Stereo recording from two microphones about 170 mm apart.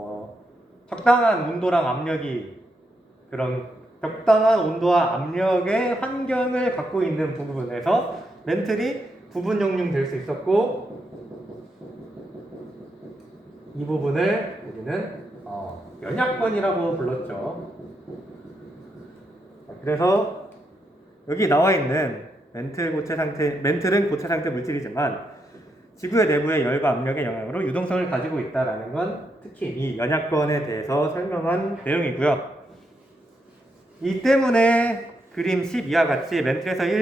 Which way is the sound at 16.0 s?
5° left (ahead or behind).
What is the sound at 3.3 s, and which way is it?
A man's voice, 5° left (ahead or behind).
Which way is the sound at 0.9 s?
5° left (ahead or behind).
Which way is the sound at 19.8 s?
15° left (ahead or behind).